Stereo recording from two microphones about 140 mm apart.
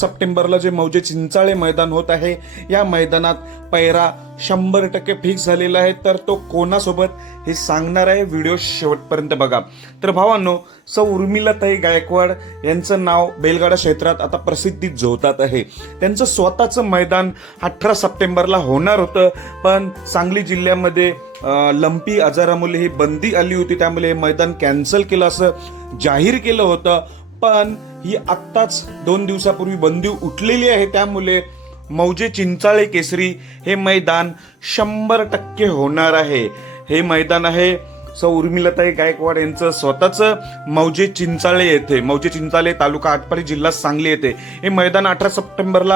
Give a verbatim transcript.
सप्टेंबरला जे मौजे चिंचाळे मैदान होत आहे या मैदानात पैरा शंभर टक्के फिक्स झालेला आहे, तर तो कोणासोबत हे सांगणार आहे, व्हिडिओ शेवटपर्यंत बघा. तर भावांनो, सौ उर्मिलाताई गायकवाड यांचं नाव बैलगाडा क्षेत्रात आता प्रसिद्धीत झोतात आहे. त्यांचं स्वतःचं मैदान अठरा सप्टेंबरला होणार होतं, पण सांगली जिल्ह्यामध्ये लंपी आजारामुळे ही बंदी आली होती, त्यामुळे हे मैदान कॅन्सल केलं असं जाहीर केलं होतं. पण ही आत्ताच दोन दिवसापूर्वी बंदी उठलेली आहे, त्यामुळे मौजे चिंचाळे केसरी हे मैदान शंभर टक्के होणार आहे. हे मैदान आहे सौ उर्मिलाताई गायकवाड यांचं स्वतःचं मौजे चिंचाळे येथे, मौजे चिंचाळे तालुका आटपाडी जिल्हा सांगली येथे. हे मैदान अठरा सप्टेंबरला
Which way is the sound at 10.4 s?
30° right (ahead or behind).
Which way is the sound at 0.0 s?
65° right (ahead or behind).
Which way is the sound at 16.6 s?
35° right (ahead or behind).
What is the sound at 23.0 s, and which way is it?
A man's voice, 65° right (ahead or behind).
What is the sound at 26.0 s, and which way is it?
A man's voice, 75° right (ahead or behind).